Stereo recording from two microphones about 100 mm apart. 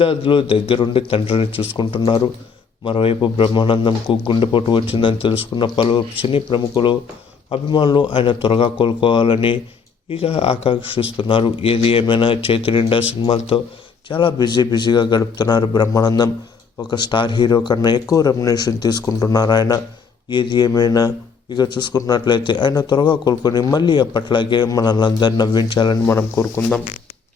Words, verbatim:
సిద్ధార్థులు దగ్గరుండి తండ్రిని చూసుకుంటున్నారు. మరోవైపు బ్రహ్మానందంకు గుండెపోటు వచ్చిందని తెలుసుకున్న పలువురు సినీ ప్రముఖులు అభిమానులు ఆయన త్వరగా కోలుకోవాలని ఇక ఆకాంక్షిస్తున్నారు. ఏది ఏమైనా చైత్ర ఇండియా సినిమాలతో చాలా బిజీ బిజీగా గడుపుతున్నారు బ్రహ్మానందం. ఒక స్టార్ హీరో కన్నా ఎక్కువ రెమ్యునరేషన్ తీసుకుంటున్నారు ఆయన. ఏది ఏమైనా ఇక చూసుకున్నట్లయితే ఆయన త్వరగా కోలుకొని మళ్ళీ అప్పట్లాగే మనల్ని అందరినీ నవ్వించాలని మనం కోరుకుందాం.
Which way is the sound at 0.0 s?
60° left (ahead or behind).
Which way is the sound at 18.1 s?
35° left (ahead or behind).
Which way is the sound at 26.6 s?
10° left (ahead or behind).